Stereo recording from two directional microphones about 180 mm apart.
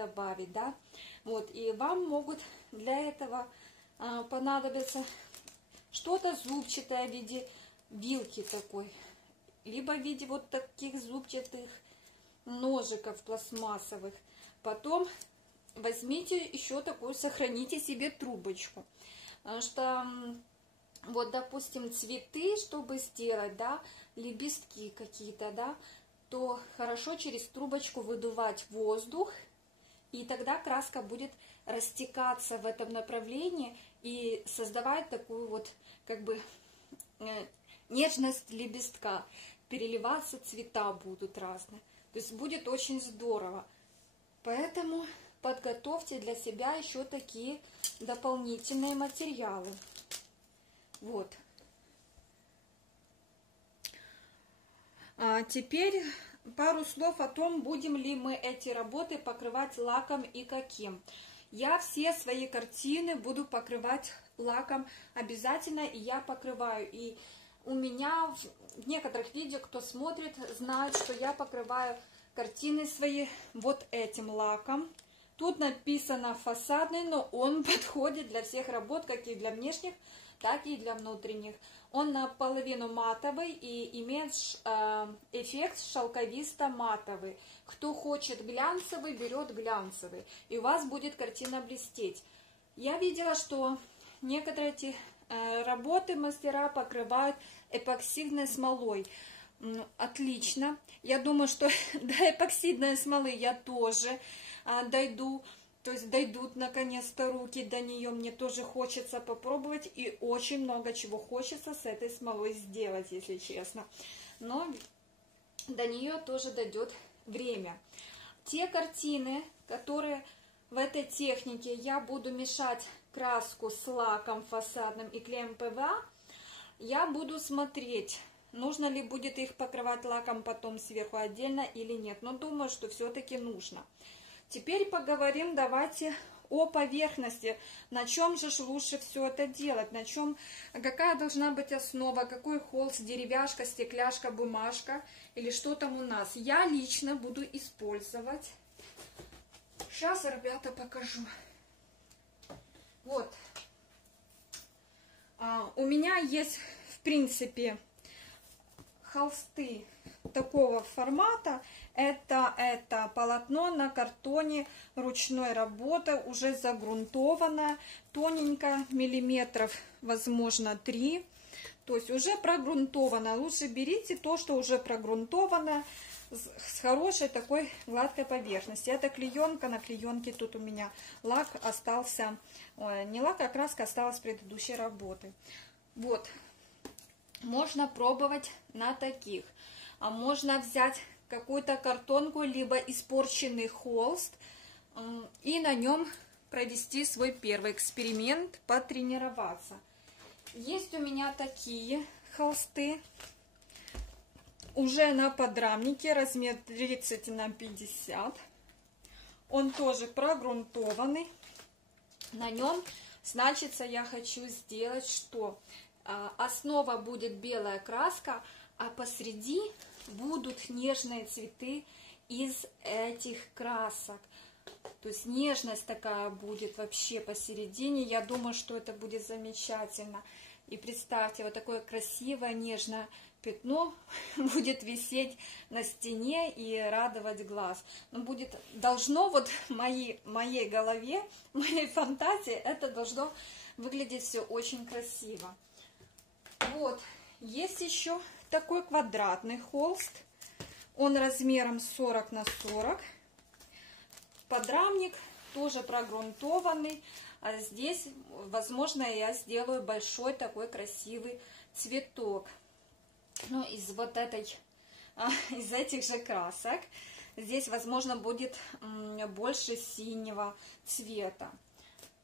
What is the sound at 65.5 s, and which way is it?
Speech, 35° left (ahead or behind).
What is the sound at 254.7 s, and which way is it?
Speech, 40° left (ahead or behind).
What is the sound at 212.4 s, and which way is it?
A woman's voice, 30° left (ahead or behind).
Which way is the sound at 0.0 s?
25° left (ahead or behind).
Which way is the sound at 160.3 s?
45° left (ahead or behind).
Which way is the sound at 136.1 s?
40° left (ahead or behind).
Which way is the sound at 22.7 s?
30° left (ahead or behind).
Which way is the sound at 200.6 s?
25° left (ahead or behind).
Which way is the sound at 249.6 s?
40° left (ahead or behind).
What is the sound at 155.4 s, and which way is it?
A woman's voice, 55° left (ahead or behind).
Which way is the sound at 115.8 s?
30° left (ahead or behind).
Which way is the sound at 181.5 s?
45° left (ahead or behind).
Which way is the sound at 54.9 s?
50° left (ahead or behind).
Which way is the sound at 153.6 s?
15° left (ahead or behind).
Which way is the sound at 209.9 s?
40° left (ahead or behind).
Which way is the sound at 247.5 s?
35° left (ahead or behind).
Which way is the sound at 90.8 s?
30° left (ahead or behind).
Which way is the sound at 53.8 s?
40° left (ahead or behind).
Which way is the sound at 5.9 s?
30° left (ahead or behind).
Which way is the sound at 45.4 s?
35° left (ahead or behind).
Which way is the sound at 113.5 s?
35° left (ahead or behind).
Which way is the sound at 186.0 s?
55° left (ahead or behind).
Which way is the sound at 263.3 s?
30° left (ahead or behind).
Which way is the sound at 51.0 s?
45° left (ahead or behind).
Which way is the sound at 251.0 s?
45° left (ahead or behind).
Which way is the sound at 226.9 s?
30° left (ahead or behind).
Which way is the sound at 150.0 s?
40° left (ahead or behind).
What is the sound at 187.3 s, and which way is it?
Speech, 45° left (ahead or behind).